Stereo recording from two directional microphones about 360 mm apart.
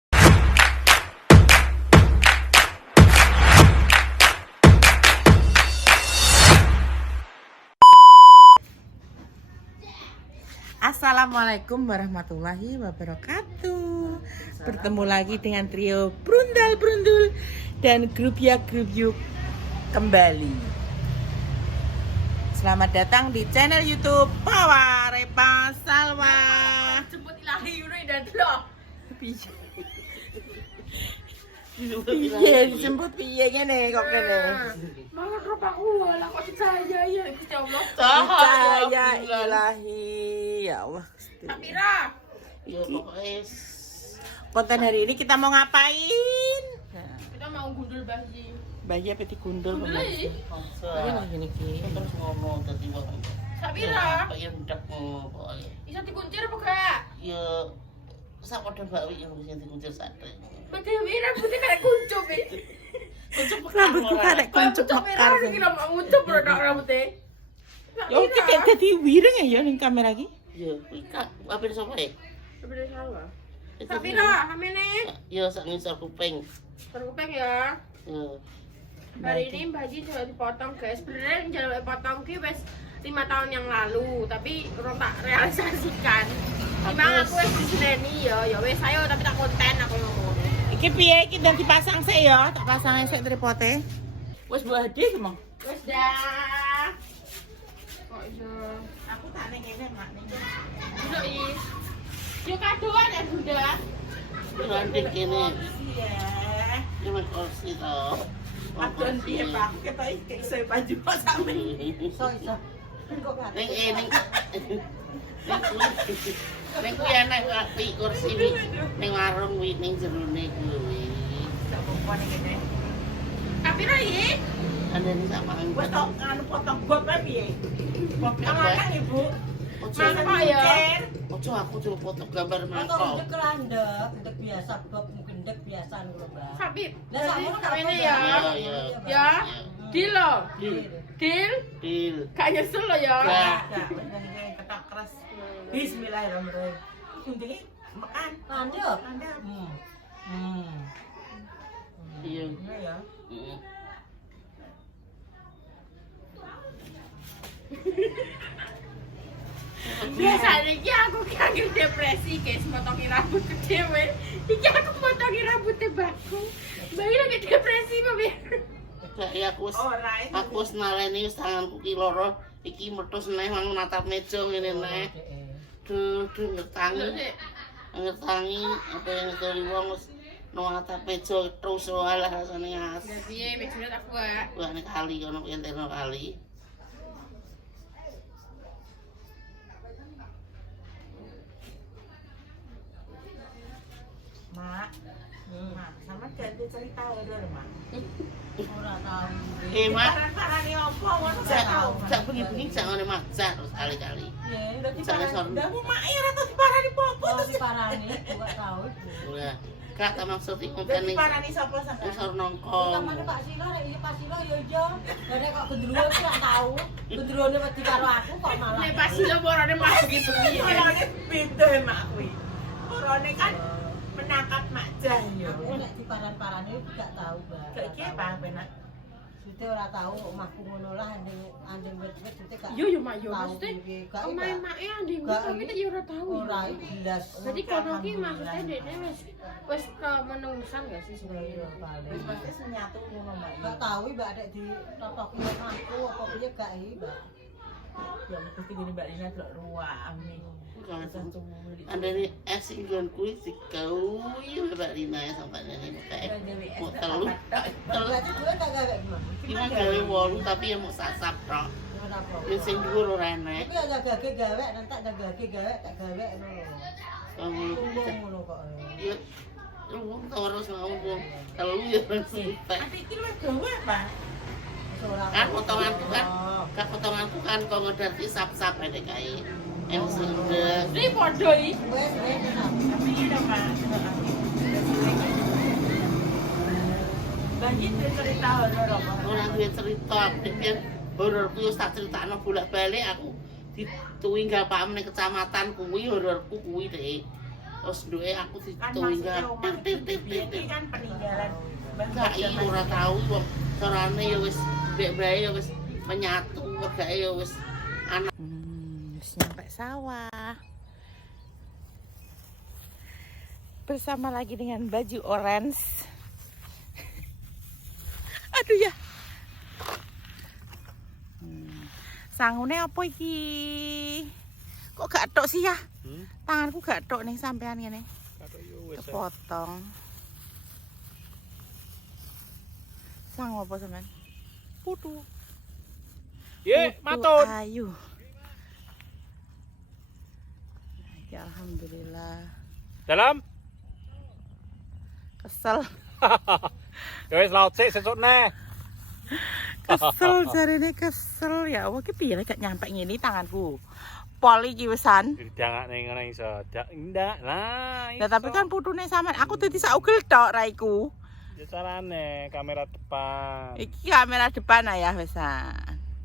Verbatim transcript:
Assalamualaikum warahmatullahi wabarakatuh. Bertemu lagi dengan trio Brundal Brundul dan grup ya grup yuk kembali. Selamat datang di channel YouTube Pawa Repa Salwa. Jemput ilahi udah dan loh. Piye? Piye jemput piye ngene kok kene. Malah kok aku lah kok dicaya ya Gusti Allah. Cahaya ilahi. Ya Allah. Amira. Ya pokoknya konten hari ini kita mau ngapain? Nah. Kita mau gundul bayi. Bayi apa digundul? Gundul iki. Bayi ngene iki. Terus ngono dadi wong. Samira. Bayi ndek pokoke. Iso dikuncir apa gak? Ya sak padha bawi yang bisa dikuncir sate. Mate Amira putih karek kuncup iki. Kuncup rambutku karek kuncup mekar. Iki lho mau kuncup rodok rambute. Yo iki dadi wireng ya ning kamera iki. Ya, ikak, apa sapa e? Apa salah? Tapi lah, amene. Ya, sak ngisor kuping. Ngisor kuping ya. Ya. Hari ini Mbak Ji sudah dipotong, guys. Sebenarnya njaluk potong ki wis lima tahun yang lalu, tapi urung tak realisasikan. Memang aku wis diseneni ya, ya wis ayo tapi tak konten aku ngomong. Iki piye iki dan dipasang sik ya, tak pasang sik tripote. Wis mbok hadi semong. Wis dah. Kok iso aku tak ning kene mak ning. Delok iki. Yo kadoan ya Bunda. Nanti kene. Iya. Yo mek kursi to. Adon piye Pak? Ketok iki iso baju kok sampe. Iso iso. Kok gak. Ning ning. Ning kuwi enak api kursi iki. Ning warung kuwi ning jerone kuwi. Sak popo ning kene. Tapi ra iki ada di sama wes tok anu potong bob piye? Bob kan Ibu. Mangkok ya. Ojo aku cuma foto gambar mangkok. Foto ndek landek, ndek biasa bob gendek biasa ngono, Mbak. Habib. Lah sakmono ini ya. Ya. Deal lo. Deal. Deal. Gak nyesel lo ya. Gak. Ketak keras. Bismillahirrahmanirrahim. Undinge makan. Lanjut. Hmm. Hmm. Iya. Iya ya. Heeh. Biasanya iki aku kangen depresi guys, motongi rambut dhewe. Iki aku motongi rambutnya baku. Bayi lagi depresi kok biar. Ya aku aku wis naleni wis tanganku ki loro, iki metus neh nang natap meja ngene neh. Duh, duh ngertangi. Ngertangi apa yang ngeturi wong wis nang natap meja terus walah rasane as. Ya piye mejane tak buat. Buat nek kali ono enterno kali. Mak, hmm. Mak, sama ganti cerita udah mak. Ora tahu. Eh mak, parane opo ngono gak tahu. Sak bengi-bengi sak ngene masak terus kali-kali. Nggih, udah diparani. Ndak mau mak ora tau diparani popo. Oh, diparani, gak tahu. Udah. Kak ta maksud iku kan iki. Diparani sapa sampean? Wis ora nongkol. Kamane Pak Silo rek iki Pak Silo yo ijo. Nek kok gendruwo iki gak tahu. Gendruwone wedi karo aku kok malah. Nek Pak Silo orane masuk gitu piye? Orane beda mak kuwi. Orane kan menangkap mak Jah yo. Nek diparan-parane gak tahu, Mbak. Kok iki apa benak? Sute ora tahu omahku ngono lah andeng andeng wit-wit sute gak. Yo yo mak yo mesti. Omahe make andeng tapi tak yo ora tahu. Ora jelas. Jadi kono iki maksudnya dekne wis wis kemenungsan gak sih sebenarnya paling. Wis pasti senyatu ngono Mbak. Gak tahu Mbak adek ditotoki omahku apa piye gak iki, Mbak. Ya mesti gini Mbak Lina delok ruame. Andane es inggon kuwi sikau yo Mbak Lina ya sampane nek tek. Mau telu. Telu kuwi tak gawe gimana? Kita gawe wolu tapi ya mau sasap tok. Wis sing dhuwur ora enek. Tapi ada gage gawe nanti ada gage gawe tak gawe ngono. Ngono kok. Yo lu terus ngomong telu ya sing. Ati iki wis gawe apa? Kan potonganku kan, kan potonganku kan kok ngerti sap-sap nek kae. Em sudah. Ini podo iki. Wes wes tapi iki Pak. Bagi cerita horor apa? Ora duwe cerita, iki hororku yo tak critakno bolak-balik aku ditunggal Pak meneh kecamatan kuwi hororku kuwi Dek. Terus duwe aku ditunggal. Iki kan peninggalan. Enggak iya ora tau wong carane ya wis mbek bae ya wis menyatu wegake ya wis anak. Wis nyampe sawah. Bersama lagi dengan baju orange. Aduh ya. Hmm. Sangune apa iki? Kok gak tok sih ya? Hmm? Tanganku gak tok nih sampean ngene. Katok yo wis. Kepotong. Sang apa sampean? Putu. Ye, matun. Ayu. Ya alhamdulillah. Dalam? Kesel. Ya wis laut sik sesuk neh. Kesel jarene kesel ya. Allah ki piye gak nyampe ngene tanganku. Pol iki wisan. Didangakne ngono iso. Ndak. Nah, iso. Ya tapi kan putune sampean. Aku dadi sak ugel tok raiku. Ya carane kamera depan. Iki kamera depan ayah wisan.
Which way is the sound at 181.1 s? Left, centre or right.
Centre.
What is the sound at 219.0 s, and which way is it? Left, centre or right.
Speech, centre.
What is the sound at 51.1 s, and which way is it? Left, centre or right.
Speech, centre.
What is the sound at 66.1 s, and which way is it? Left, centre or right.
A man's voice, centre.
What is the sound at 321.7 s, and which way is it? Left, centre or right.
A child's voice, centre.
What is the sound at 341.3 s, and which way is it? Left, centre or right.
A child's voice, centre.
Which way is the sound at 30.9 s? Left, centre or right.
Centre.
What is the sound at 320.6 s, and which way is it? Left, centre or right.
Vehicle, centre.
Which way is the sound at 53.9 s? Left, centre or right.
Centre.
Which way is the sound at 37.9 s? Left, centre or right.
Centre.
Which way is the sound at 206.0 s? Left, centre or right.
Centre.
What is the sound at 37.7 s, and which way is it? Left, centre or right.
A woman's voice, centre.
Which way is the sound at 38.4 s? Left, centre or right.
Centre.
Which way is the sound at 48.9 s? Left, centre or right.
Centre.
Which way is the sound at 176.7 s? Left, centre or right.
Centre.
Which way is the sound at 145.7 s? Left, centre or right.
Centre.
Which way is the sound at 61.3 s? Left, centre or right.
Centre.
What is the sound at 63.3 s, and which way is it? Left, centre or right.
A woman's voice, centre.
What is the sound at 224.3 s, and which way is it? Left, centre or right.
Vehicle, centre.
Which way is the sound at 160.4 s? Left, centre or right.
Centre.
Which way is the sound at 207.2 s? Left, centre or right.
Centre.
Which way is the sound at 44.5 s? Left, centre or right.
Centre.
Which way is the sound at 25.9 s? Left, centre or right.
Centre.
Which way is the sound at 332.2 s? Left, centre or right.
Centre.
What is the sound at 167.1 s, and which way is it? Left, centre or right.
A woman's voice, centre.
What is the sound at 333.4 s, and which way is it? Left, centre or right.
A child's voice, centre.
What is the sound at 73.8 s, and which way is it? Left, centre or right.
A woman's voice, centre.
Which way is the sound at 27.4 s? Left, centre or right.
Centre.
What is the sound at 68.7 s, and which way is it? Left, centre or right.
A woman's voice, centre.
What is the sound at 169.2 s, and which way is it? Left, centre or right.
A woman's voice, centre.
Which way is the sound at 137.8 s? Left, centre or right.
Centre.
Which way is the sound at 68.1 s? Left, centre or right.
Centre.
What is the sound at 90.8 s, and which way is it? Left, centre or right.
A woman's voice, centre.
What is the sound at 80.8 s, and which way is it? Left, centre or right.
A woman's voice, centre.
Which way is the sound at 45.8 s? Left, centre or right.
Centre.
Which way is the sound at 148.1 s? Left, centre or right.
Centre.